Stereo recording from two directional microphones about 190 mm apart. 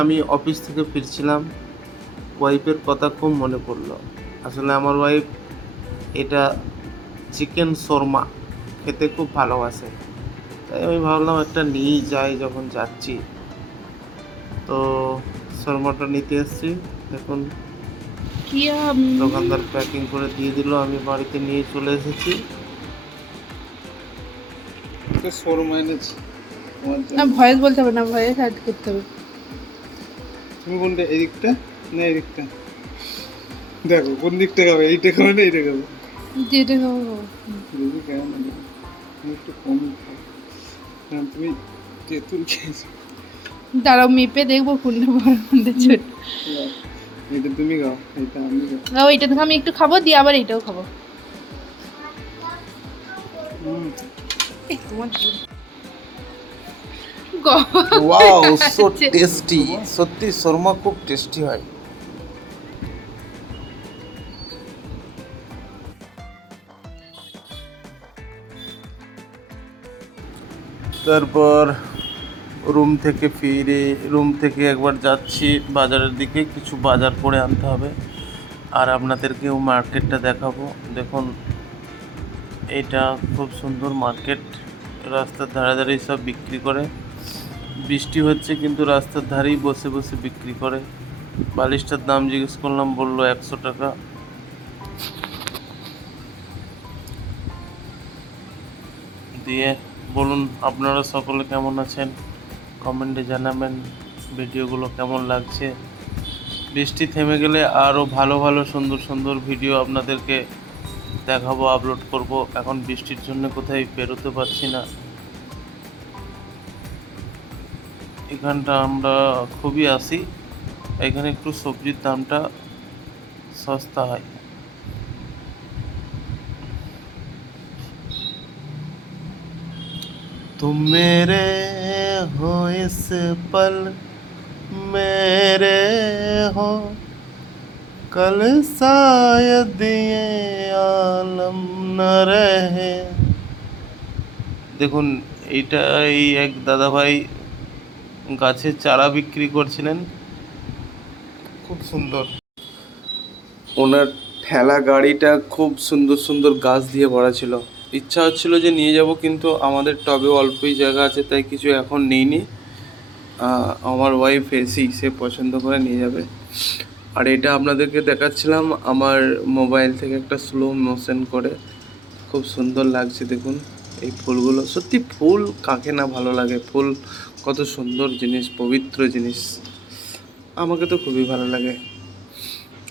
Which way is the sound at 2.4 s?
5° right (ahead or behind).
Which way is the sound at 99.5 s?
10° right (ahead or behind).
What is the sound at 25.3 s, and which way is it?
Speech, 60° left (ahead or behind).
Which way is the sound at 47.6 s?
45° left (ahead or behind).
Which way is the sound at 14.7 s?
10° right (ahead or behind).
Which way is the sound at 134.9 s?
5° right (ahead or behind).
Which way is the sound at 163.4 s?
5° right (ahead or behind).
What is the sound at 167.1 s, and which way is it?
A man's voice, 10° right (ahead or behind).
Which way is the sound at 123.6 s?
10° right (ahead or behind).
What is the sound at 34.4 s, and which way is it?
Speech, 65° left (ahead or behind).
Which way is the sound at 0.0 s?
5° right (ahead or behind).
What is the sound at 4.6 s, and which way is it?
A man's voice, 10° right (ahead or behind).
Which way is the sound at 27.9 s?
10° left (ahead or behind).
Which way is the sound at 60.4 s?
10° right (ahead or behind).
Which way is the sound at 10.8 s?
10° right (ahead or behind).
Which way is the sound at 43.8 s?
Centre (ahead or behind).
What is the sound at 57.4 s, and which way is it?
Speech, 15° left (ahead or behind).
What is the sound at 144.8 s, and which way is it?
Speech, 5° right (ahead or behind).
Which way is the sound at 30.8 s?
65° left (ahead or behind).